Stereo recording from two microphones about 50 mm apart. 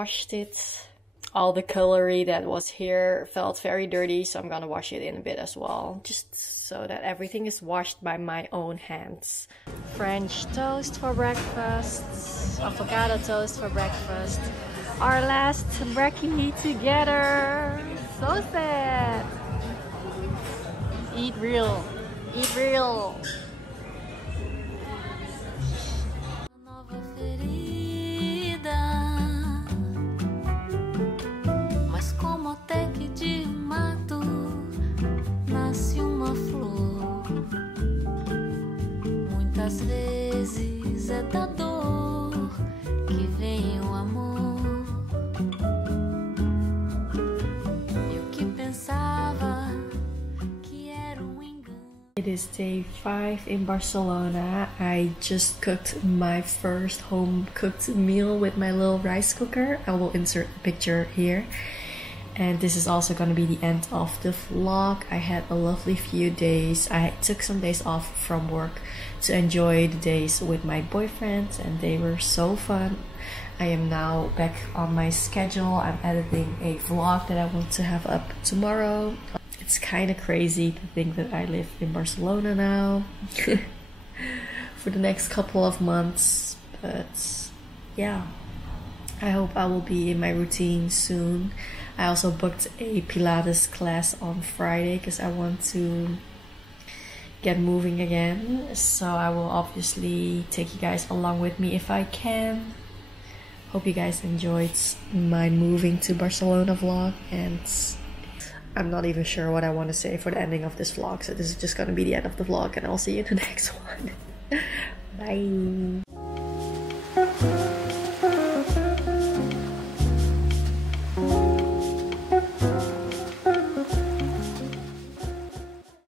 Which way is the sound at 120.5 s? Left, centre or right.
Centre.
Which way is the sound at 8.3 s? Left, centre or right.
Centre.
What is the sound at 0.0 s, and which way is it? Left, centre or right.
Speech, left.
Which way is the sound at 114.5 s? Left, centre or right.
Centre.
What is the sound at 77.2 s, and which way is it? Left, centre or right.
Speech, centre.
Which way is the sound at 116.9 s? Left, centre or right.
Centre.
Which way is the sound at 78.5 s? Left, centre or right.
Centre.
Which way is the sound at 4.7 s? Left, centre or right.
Centre.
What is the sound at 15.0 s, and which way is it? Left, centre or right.
Speech, centre.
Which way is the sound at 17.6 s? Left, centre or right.
Centre.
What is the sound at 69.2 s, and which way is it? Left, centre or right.
Speech, centre.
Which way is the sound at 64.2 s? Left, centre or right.
Centre.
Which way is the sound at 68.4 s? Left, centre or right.
Centre.